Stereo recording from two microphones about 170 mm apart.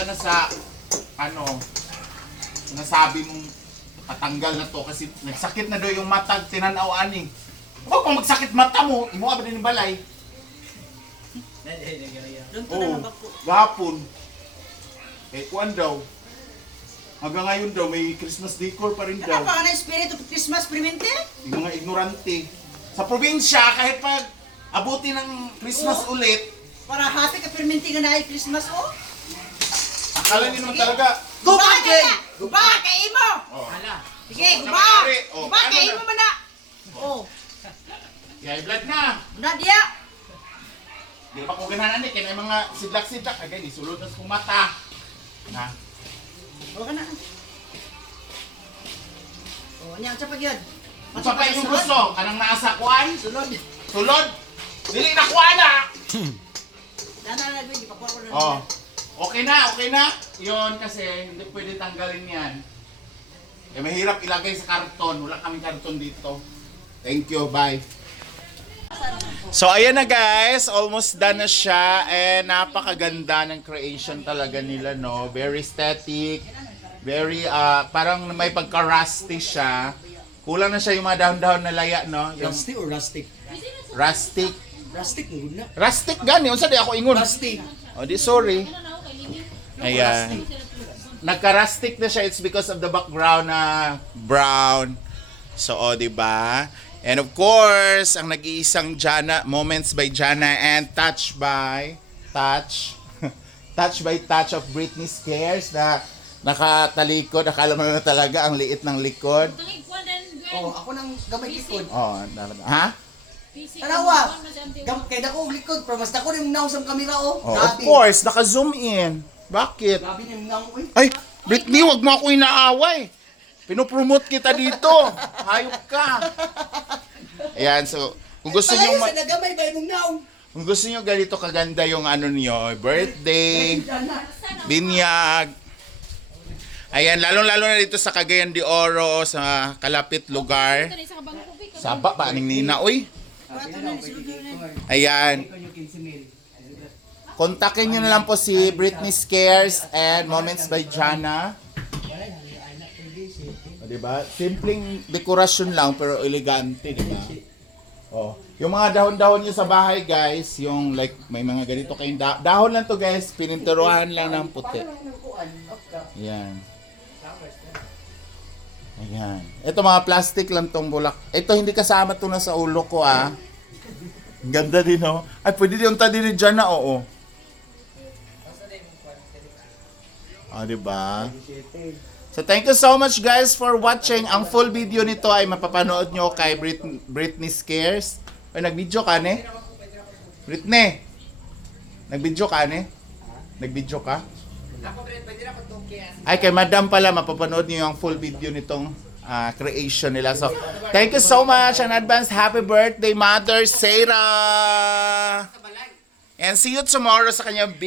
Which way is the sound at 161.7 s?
35° left (ahead or behind).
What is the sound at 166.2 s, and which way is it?
Speech, 35° left (ahead or behind).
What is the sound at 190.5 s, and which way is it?
A man's voice, centre (ahead or behind).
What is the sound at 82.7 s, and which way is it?
Speech, 60° left (ahead or behind).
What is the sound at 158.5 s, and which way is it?
A man's voice, 25° left (ahead or behind).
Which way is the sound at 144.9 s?
10° left (ahead or behind).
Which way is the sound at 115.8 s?
25° right (ahead or behind).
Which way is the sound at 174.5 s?
15° left (ahead or behind).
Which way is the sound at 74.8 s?
Centre (ahead or behind).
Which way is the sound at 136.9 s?
5° left (ahead or behind).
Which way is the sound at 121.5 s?
Centre (ahead or behind).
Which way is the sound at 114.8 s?
20° right (ahead or behind).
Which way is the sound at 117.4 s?
15° left (ahead or behind).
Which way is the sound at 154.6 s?
20° left (ahead or behind).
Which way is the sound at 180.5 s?
5° left (ahead or behind).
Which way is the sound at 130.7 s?
5° right (ahead or behind).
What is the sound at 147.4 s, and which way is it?
Speech, 20° left (ahead or behind).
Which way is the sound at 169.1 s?
35° left (ahead or behind).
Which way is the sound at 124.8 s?
Centre (ahead or behind).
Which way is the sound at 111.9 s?
20° left (ahead or behind).